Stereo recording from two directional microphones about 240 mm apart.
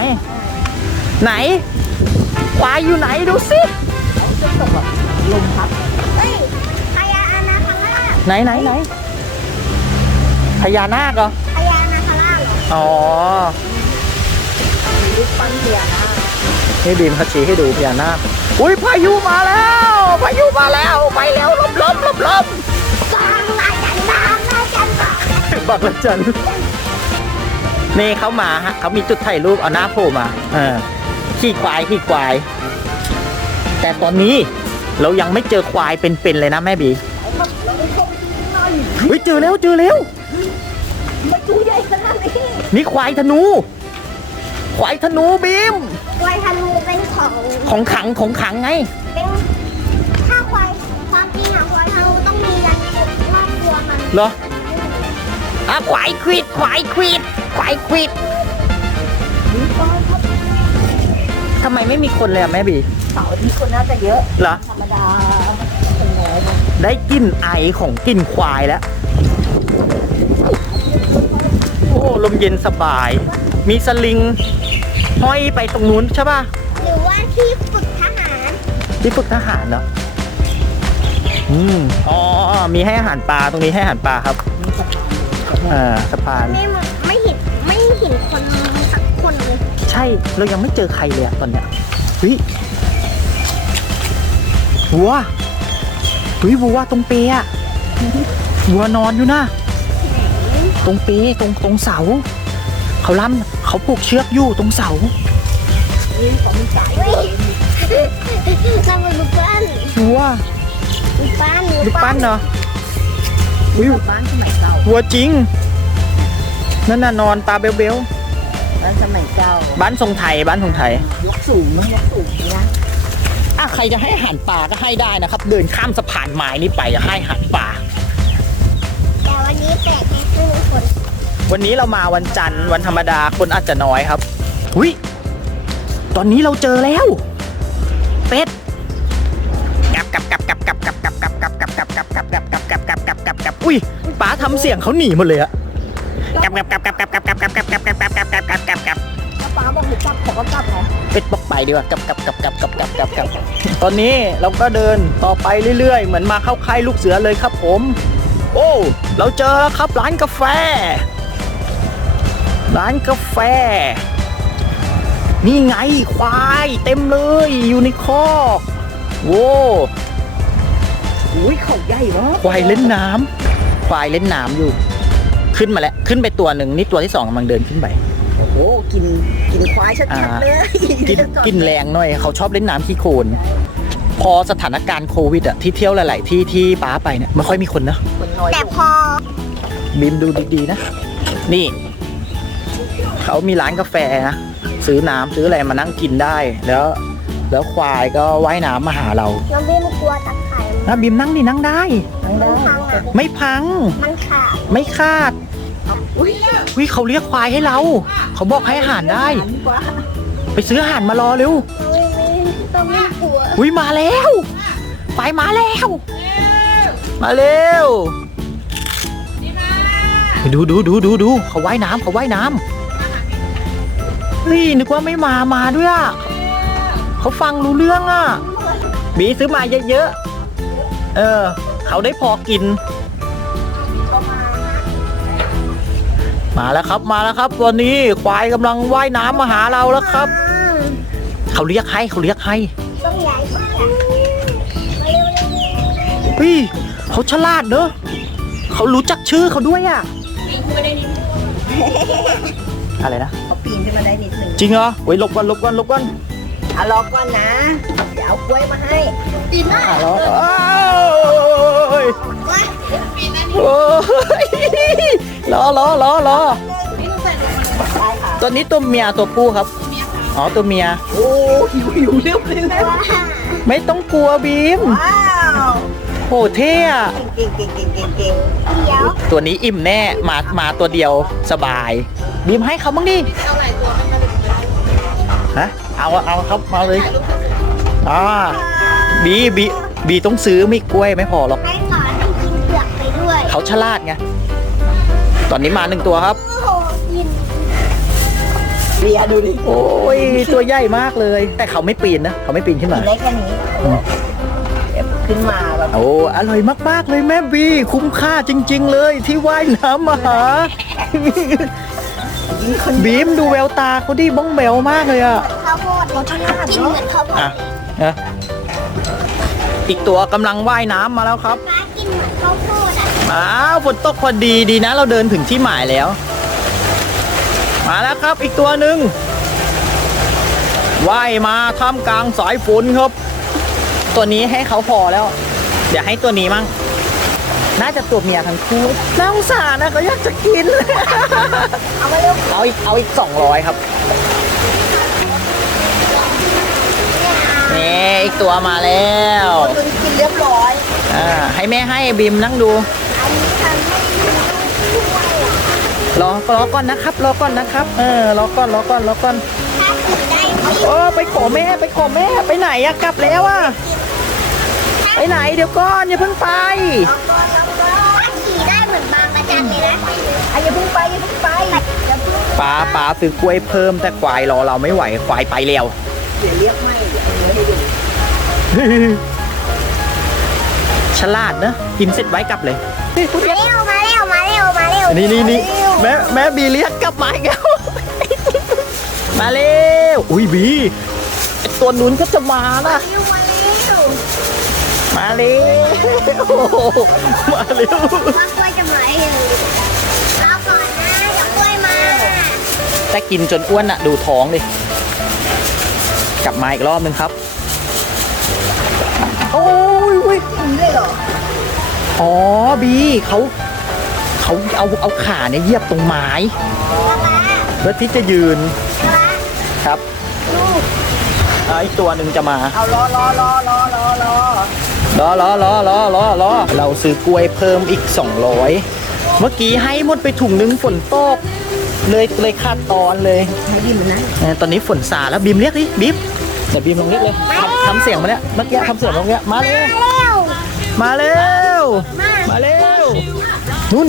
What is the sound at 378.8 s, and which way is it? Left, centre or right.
Speech, centre.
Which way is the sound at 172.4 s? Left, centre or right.
Centre.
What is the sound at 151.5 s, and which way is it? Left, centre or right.
Speech, centre.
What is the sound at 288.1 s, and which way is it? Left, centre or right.
Speech, centre.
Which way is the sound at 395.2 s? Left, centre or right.
Centre.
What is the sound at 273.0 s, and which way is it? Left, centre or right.
Speech, centre.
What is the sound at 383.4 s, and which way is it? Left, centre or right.
A child's voice, centre.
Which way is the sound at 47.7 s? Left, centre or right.
Centre.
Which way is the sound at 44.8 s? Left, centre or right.
Centre.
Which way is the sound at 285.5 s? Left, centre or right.
Centre.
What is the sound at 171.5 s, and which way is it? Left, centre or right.
Speech, right.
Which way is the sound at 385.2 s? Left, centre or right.
Centre.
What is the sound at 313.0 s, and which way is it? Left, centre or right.
Speech, centre.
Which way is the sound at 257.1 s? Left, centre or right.
Right.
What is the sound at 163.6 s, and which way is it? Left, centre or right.
Music, centre.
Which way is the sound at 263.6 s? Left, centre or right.
Centre.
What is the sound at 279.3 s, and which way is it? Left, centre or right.
Speech, centre.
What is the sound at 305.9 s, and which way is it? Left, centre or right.
Speech, centre.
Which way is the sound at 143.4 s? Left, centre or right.
Centre.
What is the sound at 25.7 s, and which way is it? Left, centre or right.
Speech, centre.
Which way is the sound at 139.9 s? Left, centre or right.
Centre.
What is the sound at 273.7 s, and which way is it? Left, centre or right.
Speech, centre.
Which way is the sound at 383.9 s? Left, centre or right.
Centre.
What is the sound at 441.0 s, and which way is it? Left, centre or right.
Speech, centre.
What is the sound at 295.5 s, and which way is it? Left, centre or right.
Speech, centre.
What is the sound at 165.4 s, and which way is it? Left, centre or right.
Speech, centre.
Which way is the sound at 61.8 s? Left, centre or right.
Centre.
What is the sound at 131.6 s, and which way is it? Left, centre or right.
Speech, centre.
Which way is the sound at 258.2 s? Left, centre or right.
Right.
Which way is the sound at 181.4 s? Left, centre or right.
Centre.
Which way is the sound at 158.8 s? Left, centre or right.
Centre.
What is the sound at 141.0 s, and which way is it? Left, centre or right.
Music, centre.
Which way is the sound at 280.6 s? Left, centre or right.
Centre.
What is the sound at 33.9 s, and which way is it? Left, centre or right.
Speech, centre.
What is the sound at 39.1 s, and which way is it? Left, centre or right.
Speech, centre.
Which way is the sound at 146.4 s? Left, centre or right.
Centre.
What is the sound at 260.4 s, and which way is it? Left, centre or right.
Cat, centre.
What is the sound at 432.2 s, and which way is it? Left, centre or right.
Speech, centre.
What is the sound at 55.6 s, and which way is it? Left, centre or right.
Speech, centre.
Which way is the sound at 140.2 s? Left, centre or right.
Centre.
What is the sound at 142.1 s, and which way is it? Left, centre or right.
Music, left.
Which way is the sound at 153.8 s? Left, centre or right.
Centre.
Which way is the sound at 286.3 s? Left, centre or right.
Centre.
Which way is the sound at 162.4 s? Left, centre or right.
Centre.